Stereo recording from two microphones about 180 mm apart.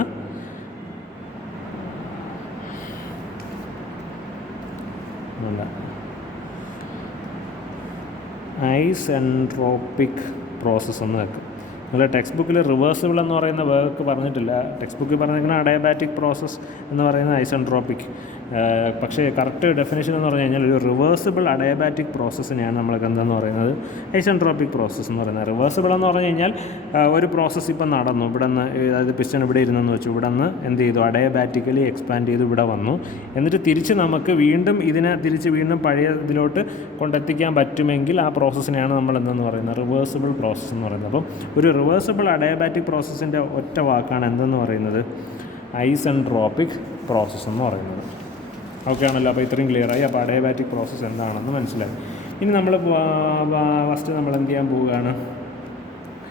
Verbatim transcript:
Isentropic process എന്ന് വെക്കും. നിങ്ങൾ ടെക്സ്റ്റ് ബുക്കിൽ റിവേഴ്സിബിൾ എന്ന് പറയുന്ന വേർക്ക് പറഞ്ഞിട്ടില്ല. ടെക്സ്റ്റ് ബുക്കിൽ പറഞ്ഞിരിക്കുന്ന അഡയബാറ്റിക് പ്രോസസ്സ് എന്ന് പറയുന്നത് ഐസെൻട്രോപ്പിക്. പക്ഷേ കറക്റ്റ് ഡെഫിനേഷൻ എന്ന് പറഞ്ഞു കഴിഞ്ഞാൽ ഒരു റിവേഴ്സിബിൾ അഡയബാറ്റിക് പ്രോസസ്സിനെയാണ് നമ്മൾക്ക് എന്താണെന്ന് പറയുന്നത് ഐസെൻട്രോപ്പിക് പ്രോസസ്സ് എന്ന് പറയുന്നത്. റിവേഴ്സിബിൾ എന്ന് പറഞ്ഞു കഴിഞ്ഞാൽ ഒരു പ്രോസസ്സ് ഇപ്പം നടന്നു, ഇവിടെ നിന്ന് അതായത് പിസ്റ്റൺ ഇവിടെ ഇരുന്നെന്ന് വെച്ചു, ഇവിടെ നിന്ന് എന്ത് ചെയ്തു അഡയബാറ്റിക്കലി എക്സ്പാൻഡ് ചെയ്ത് ഇവിടെ വന്നു. എന്നിട്ട് തിരിച്ച് നമുക്ക് വീണ്ടും ഇതിനെ തിരിച്ച് വീണ്ടും പഴയ ഇതിലോട്ട് കൊണ്ടെത്തിക്കാൻ പറ്റുമെങ്കിൽ ആ പ്രോസസ്സിനെയാണ് നമ്മൾ എന്തെന്ന് പറയുന്നത് റിവേഴ്സിബിൾ പ്രോസസ്സ് എന്ന് പറയുന്നത്. അപ്പം ഒരു റിവേഴ്സിബിൾ അഡയബാറ്റിക് പ്രോസസ്സിൻ്റെ ഒറ്റ വാക്കാണ് എന്തെന്ന് പറയുന്നത് ഐസെൻട്രോപ്പിക് പ്രോസസ്സ് എന്ന് പറയുന്നത്. ഓക്കെ ആണല്ലോ. അപ്പോൾ ഇത്രയും ക്ലിയറായി. അപ്പോൾ അഡയബാറ്റിക് പ്രോസസ്സ് എന്താണെന്ന് മനസ്സിലായി. ഇനി നമ്മൾ ഫസ്റ്റ് നമ്മൾ എന്ത് ചെയ്യാൻ പോവുകയാണ്,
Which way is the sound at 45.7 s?
40° left (ahead or behind).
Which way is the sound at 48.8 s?
50° left (ahead or behind).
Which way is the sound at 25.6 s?
40° left (ahead or behind).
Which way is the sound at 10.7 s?
45° left (ahead or behind).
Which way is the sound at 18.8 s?
45° left (ahead or behind).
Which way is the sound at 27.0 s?
55° left (ahead or behind).